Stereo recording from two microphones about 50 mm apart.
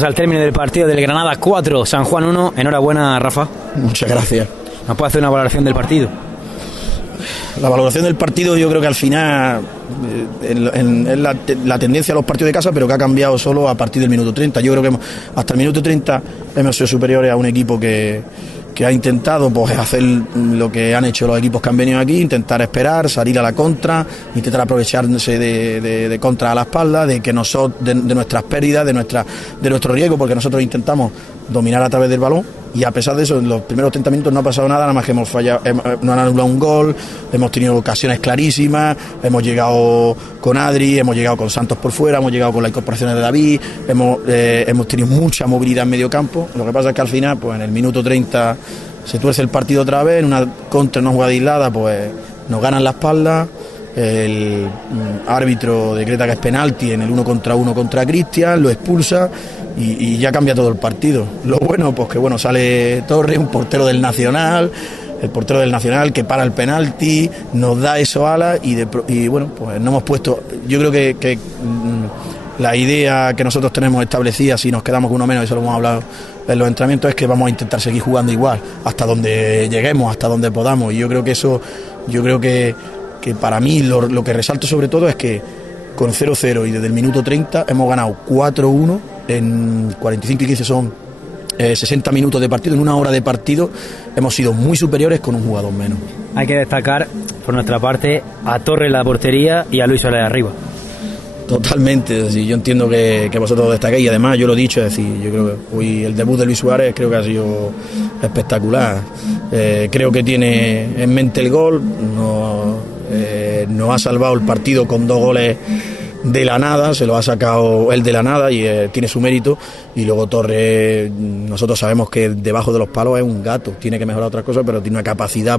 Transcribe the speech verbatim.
Al término del partido del Granada cuatro, San Juan uno, enhorabuena, Rafa. Muchas gracias. ¿Nos puede hacer una valoración del partido? La valoración del partido, yo creo que al final es la, la tendencia a los partidos de casa, pero que ha cambiado solo a partir del minuto treinta. Yo creo que hemos, hasta el minuto treinta hemos sido superiores a un equipo que, que ha intentado pues hacer lo que han hecho los equipos que han venido aquí, intentar esperar, salir a la contra, intentar aprovecharse de, de, de contra a la espalda, de que nosotros, de, de nuestras pérdidas, de nuestra, de nuestro riesgo, porque nosotros intentamos dominar a través del balón, y a pesar de eso en los primeros treinta minutos no ha pasado nada, nada más que hemos fallado, hemos, no han anulado un gol, hemos tenido ocasiones clarísimas, hemos llegado con Adri, hemos llegado con Santos por fuera, hemos llegado con las incorporaciones de David, hemos, eh, hemos tenido mucha movilidad en medio campo. Lo que pasa es que al final, pues en el minuto treinta se tuerce el partido otra vez, en una contra, en una jugada aislada, pues nos ganan la espalda, el árbitro decreta que es penalti en el uno contra uno contra Cristian, lo expulsa y, y ya cambia todo el partido. Lo bueno, pues que bueno, sale Torres, un portero del Nacional, el portero del Nacional que para el penalti, nos da eso alas y, de, y bueno, pues no hemos puesto, yo creo que, que la idea que nosotros tenemos establecida, si nos quedamos con uno menos, eso lo hemos hablado en los entrenamientos, es que vamos a intentar seguir jugando igual, hasta donde lleguemos, hasta donde podamos, y yo creo que eso, yo creo que que para mí lo, lo que resalto sobre todo es que con cero cero y desde el minuto treinta hemos ganado cuatro uno, en cuarenta y cinco y quince son eh, sesenta minutos de partido, en una hora de partido hemos sido muy superiores con un jugador menos. Hay que destacar por nuestra parte a Torres en la portería y a Luis Suárez arriba. Totalmente, es decir, yo entiendo que, que vosotros destaquéis, y además yo lo he dicho, es decir, yo creo que hoy el debut de Luis Suárez creo que ha sido espectacular, eh, creo que tiene en mente el gol, no, eh, nos ha salvado el partido con dos goles de la nada, se lo ha sacado él de la nada y eh, tiene su mérito. Y luego Torres, nosotros sabemos que debajo de los palos es un gato, tiene que mejorar otras cosas, pero tiene una capacidad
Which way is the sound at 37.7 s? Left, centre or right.
Centre.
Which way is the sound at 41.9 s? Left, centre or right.
Centre.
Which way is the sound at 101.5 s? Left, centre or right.
Centre.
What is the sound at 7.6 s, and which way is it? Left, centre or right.
A man's voice, centre.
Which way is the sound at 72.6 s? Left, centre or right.
Centre.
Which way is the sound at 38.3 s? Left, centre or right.
Centre.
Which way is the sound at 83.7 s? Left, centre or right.
Centre.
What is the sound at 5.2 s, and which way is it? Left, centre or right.
Speech, left.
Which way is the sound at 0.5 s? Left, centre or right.
Centre.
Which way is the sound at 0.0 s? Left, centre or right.
Right.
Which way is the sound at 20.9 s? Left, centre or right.
Centre.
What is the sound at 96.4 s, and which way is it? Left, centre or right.
Speech, left.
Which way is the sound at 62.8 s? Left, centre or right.
Centre.